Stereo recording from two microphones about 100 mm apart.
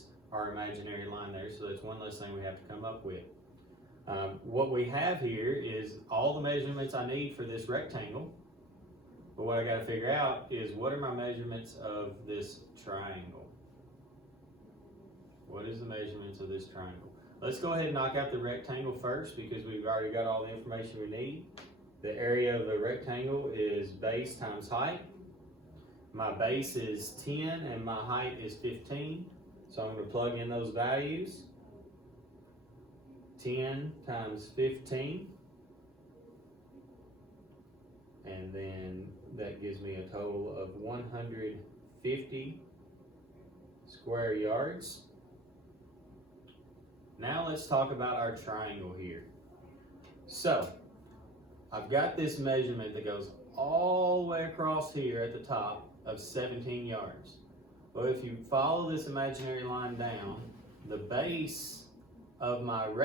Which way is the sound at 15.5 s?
40° right (ahead or behind).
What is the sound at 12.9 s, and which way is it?
Speech, 55° right (ahead or behind).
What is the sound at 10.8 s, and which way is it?
Speech, 40° right (ahead or behind).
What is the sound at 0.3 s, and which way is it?
A man's voice, 45° right (ahead or behind).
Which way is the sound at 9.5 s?
40° right (ahead or behind).